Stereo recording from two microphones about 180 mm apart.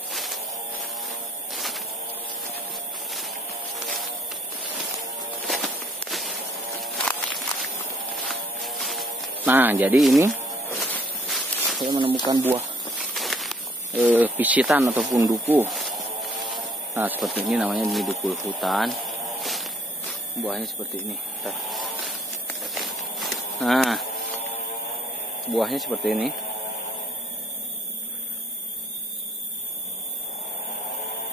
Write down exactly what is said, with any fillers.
Nah, jadi ini saya menemukan buah eh, pisitan ataupun duku. Nah, seperti ini namanya, ini duku hutan. Buahnya seperti ini. Nah, buahnya seperti ini.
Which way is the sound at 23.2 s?
Centre (ahead or behind).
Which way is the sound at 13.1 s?
Centre (ahead or behind).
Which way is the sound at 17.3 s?
Centre (ahead or behind).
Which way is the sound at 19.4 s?
Centre (ahead or behind).